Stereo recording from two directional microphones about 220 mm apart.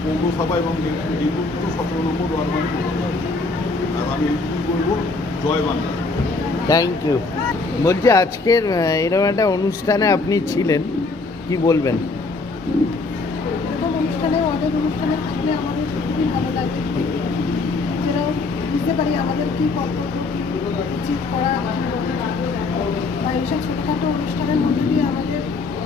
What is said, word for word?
পৌরসভা এবং ডিপুক্ত সতেরো নম্বর ওয়ার্ড মানে আর আমি এইটুকুই বলবো, জয় বাংলা। Thank you. বলছি আজকের এরকম একটা অনুষ্ঠানে আপনি ছিলেন, কি বলবেন? এরকম অনুষ্ঠানে অনেক অনুষ্ঠানে থাকলে আমাদের খুবই ভালো লাগে, যেটা বুঝতে পারি আমাদের কী কর্তব্য উচিত করা বা এইসব ছোটোখাটো অনুষ্ঠানের মধ্যে দিয়ে আমাদের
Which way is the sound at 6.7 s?
15° left (ahead or behind).